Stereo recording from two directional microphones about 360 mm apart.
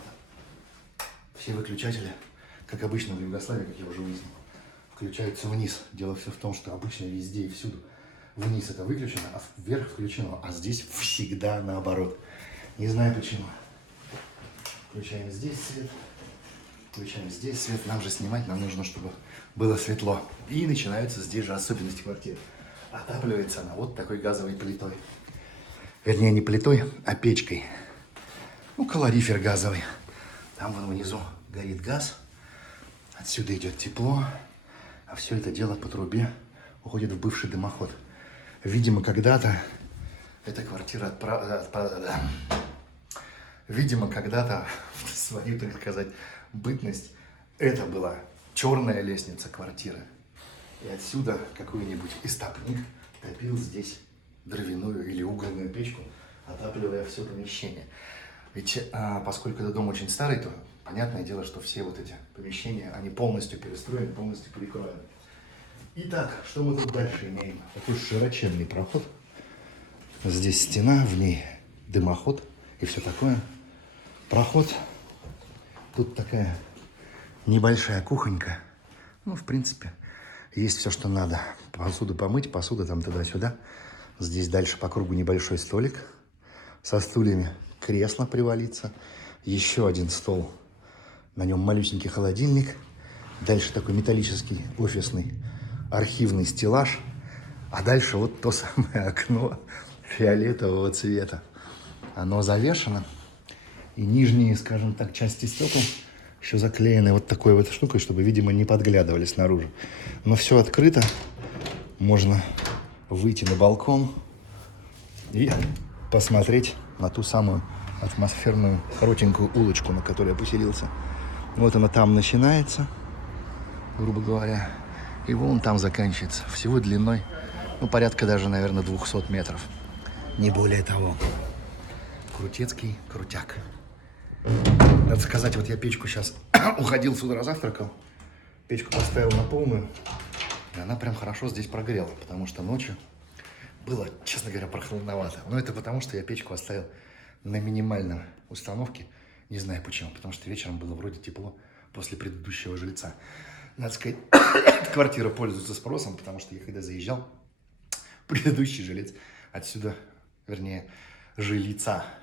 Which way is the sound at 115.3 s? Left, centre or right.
Left.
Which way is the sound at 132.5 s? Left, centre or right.
Centre.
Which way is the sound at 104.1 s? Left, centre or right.
Left.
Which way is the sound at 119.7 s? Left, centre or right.
Left.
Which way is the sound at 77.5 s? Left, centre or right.
Centre.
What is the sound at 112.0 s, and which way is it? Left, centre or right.
Speech, left.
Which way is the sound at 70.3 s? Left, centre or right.
Left.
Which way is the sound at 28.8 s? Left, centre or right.
Centre.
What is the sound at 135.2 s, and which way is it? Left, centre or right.
Speech, centre.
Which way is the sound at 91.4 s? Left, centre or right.
Centre.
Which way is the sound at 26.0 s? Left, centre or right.
Centre.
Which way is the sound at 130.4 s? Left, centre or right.
Centre.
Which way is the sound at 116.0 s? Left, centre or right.
Left.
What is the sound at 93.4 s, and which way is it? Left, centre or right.
Speech, centre.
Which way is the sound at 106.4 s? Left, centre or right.
Left.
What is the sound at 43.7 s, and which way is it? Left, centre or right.
Speech, centre.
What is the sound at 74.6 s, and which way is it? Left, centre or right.
Speech, left.